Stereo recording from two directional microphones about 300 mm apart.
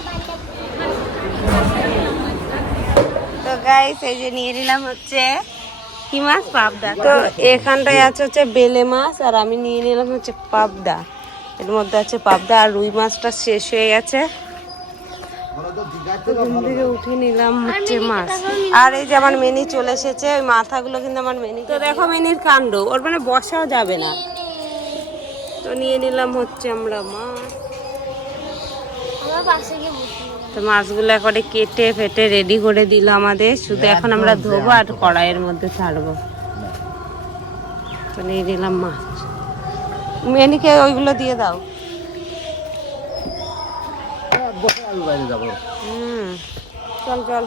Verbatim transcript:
তো গাইস এই যে নিয়ে নিলাম হচ্ছে কি মাছ, পাবদা। তো এখানটায় আছে হচ্ছে বেলে মাছ, আর আমি নিয়ে নিলাম হচ্ছে পাবদা। এর মধ্যে আছে পাবদা, আর রুই মাছটা শেষ হয়ে গেছে, উঠে নিলাম হচ্ছে মাছ। আর এই যে আমার মেনি চলে এসেছে, ওই মাথাগুলো কিন্তু আমার মেনি। তো দেখো মেনির কাণ্ড, ওর মানে বসাও যাবে না। তো নিয়ে নিলাম হচ্ছে আমরা মাছ। তো মাছগুলো একবারে কেটে ফেটে রেডি করে দিল আমাদের, শুধু এখন আমরা ধোবো আর কড়াইয়ের মধ্যে ছাড়বো। তো নিয়ে নিলাম মাছ, মেনিকে ওইগুলো দিয়ে দাও। হুম চল চল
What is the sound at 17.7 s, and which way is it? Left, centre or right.
A woman's voice, centre.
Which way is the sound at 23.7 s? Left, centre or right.
Centre.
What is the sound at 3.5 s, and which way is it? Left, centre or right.
A woman's voice, centre.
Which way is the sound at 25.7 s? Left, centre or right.
Centre.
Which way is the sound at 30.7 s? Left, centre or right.
Centre.